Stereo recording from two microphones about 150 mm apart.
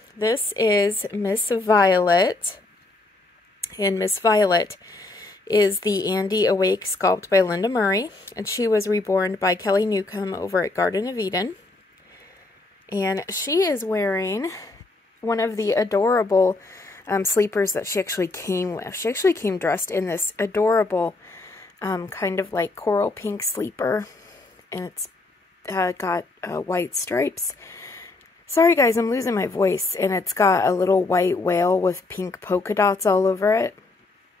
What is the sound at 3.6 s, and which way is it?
Speech, 25° left (ahead or behind).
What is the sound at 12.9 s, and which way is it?
Speech, 20° left (ahead or behind).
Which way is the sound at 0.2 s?
25° left (ahead or behind).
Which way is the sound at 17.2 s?
20° left (ahead or behind).